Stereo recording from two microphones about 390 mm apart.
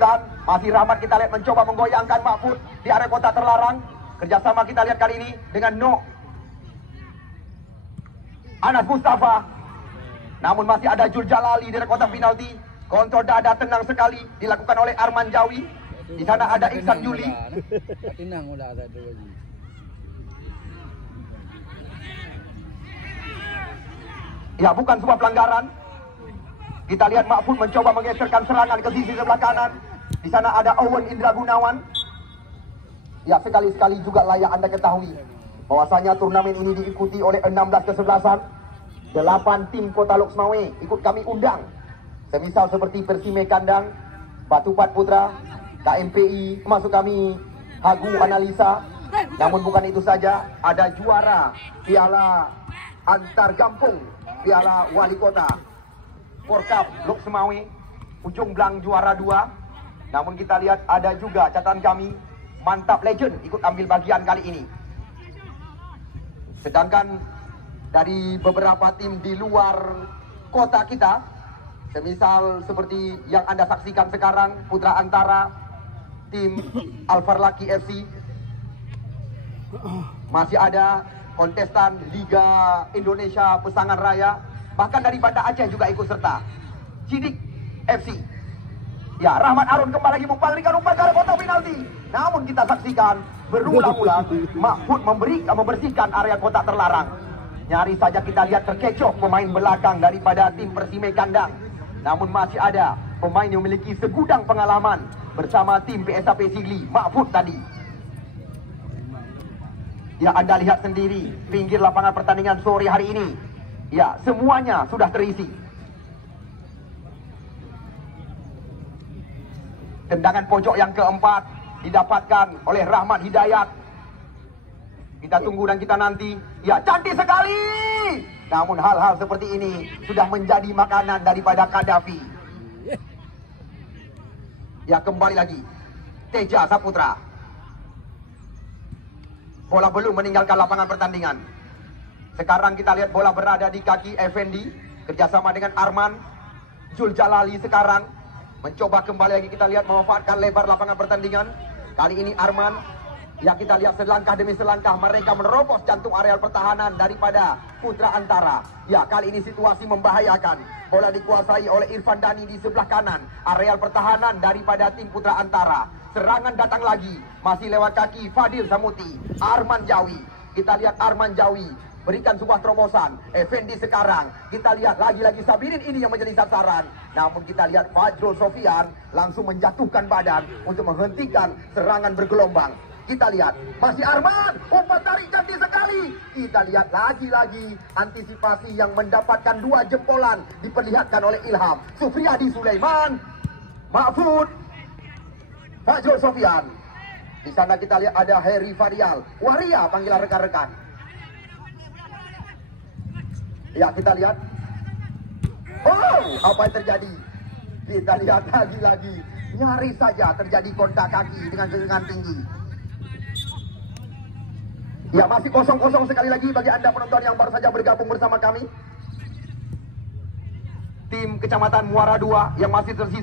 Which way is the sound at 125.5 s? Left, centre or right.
Centre.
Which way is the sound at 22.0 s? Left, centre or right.
Centre.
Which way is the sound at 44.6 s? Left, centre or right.
Centre.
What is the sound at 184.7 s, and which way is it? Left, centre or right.
Speech, centre.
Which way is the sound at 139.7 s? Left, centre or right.
Centre.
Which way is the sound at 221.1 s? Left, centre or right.
Centre.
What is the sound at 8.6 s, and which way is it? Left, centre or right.
A man's voice, centre.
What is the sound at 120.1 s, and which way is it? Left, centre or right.
Speech, centre.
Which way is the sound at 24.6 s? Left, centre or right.
Centre.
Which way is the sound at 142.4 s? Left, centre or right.
Centre.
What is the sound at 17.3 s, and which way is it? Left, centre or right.
Speech, right.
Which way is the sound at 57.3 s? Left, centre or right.
Centre.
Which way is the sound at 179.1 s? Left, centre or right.
Centre.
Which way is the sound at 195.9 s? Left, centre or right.
Centre.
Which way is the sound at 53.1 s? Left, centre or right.
Centre.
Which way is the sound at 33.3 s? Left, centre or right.
Centre.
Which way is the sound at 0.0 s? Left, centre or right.
Centre.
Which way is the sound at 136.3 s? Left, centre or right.
Centre.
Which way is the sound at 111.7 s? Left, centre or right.
Centre.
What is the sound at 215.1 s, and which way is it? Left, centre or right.
Speech, centre.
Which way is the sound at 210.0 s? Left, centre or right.
Centre.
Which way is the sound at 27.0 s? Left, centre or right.
Centre.